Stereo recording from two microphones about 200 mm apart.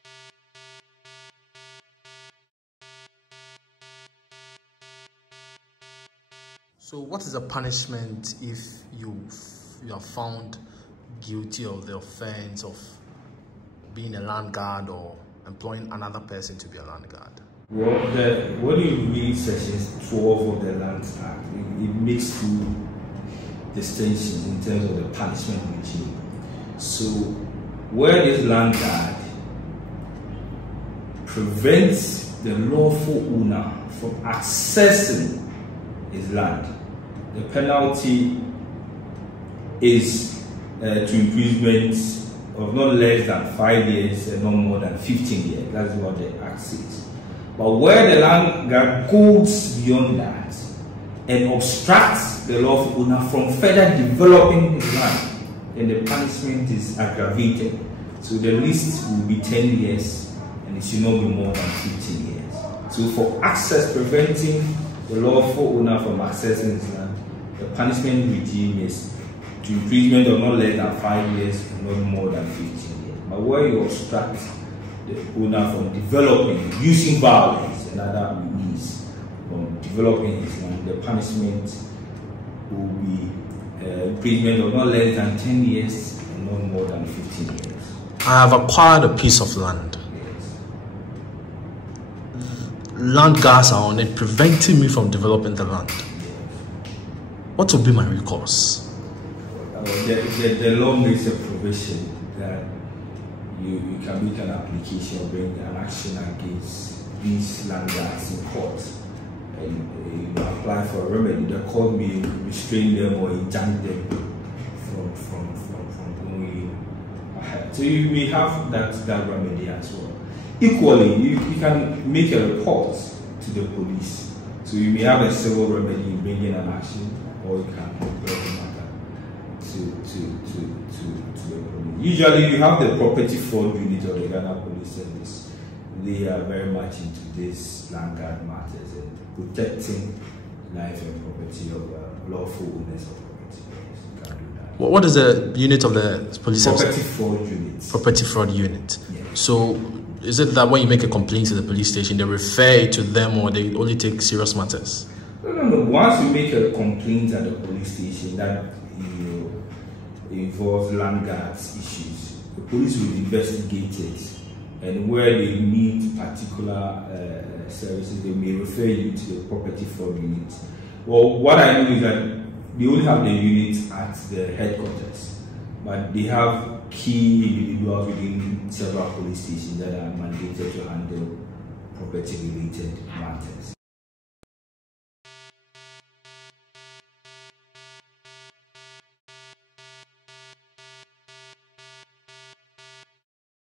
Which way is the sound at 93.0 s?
20° left (ahead or behind).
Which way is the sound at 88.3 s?
25° left (ahead or behind).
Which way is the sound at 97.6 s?
25° left (ahead or behind).